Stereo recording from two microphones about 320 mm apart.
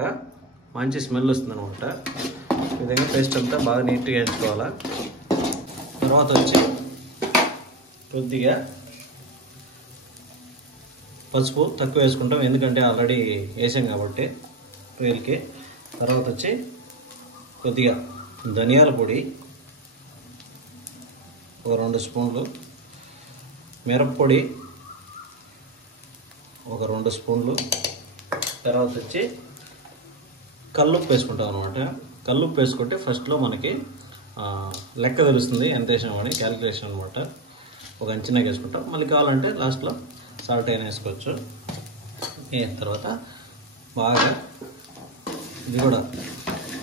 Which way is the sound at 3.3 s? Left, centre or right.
Centre.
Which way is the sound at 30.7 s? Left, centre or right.
Centre.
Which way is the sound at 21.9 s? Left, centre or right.
Right.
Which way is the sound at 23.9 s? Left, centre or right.
Centre.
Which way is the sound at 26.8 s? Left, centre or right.
Centre.